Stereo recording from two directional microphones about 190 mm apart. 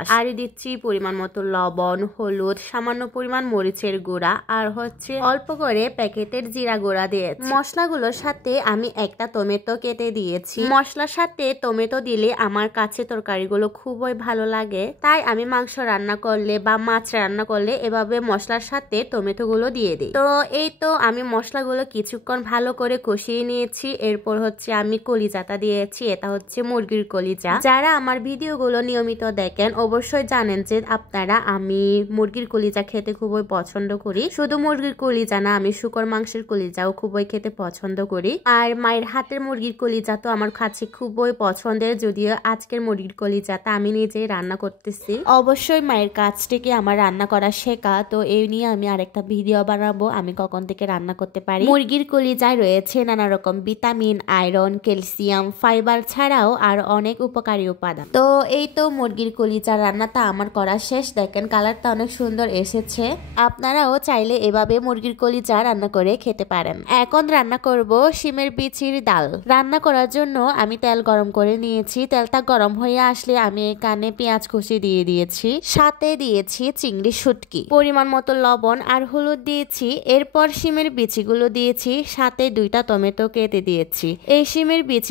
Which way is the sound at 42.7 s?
10° left (ahead or behind).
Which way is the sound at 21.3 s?
10° left (ahead or behind).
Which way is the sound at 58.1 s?
30° left (ahead or behind).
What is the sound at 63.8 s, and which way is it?
Speech, 35° left (ahead or behind).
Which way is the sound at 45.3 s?
50° left (ahead or behind).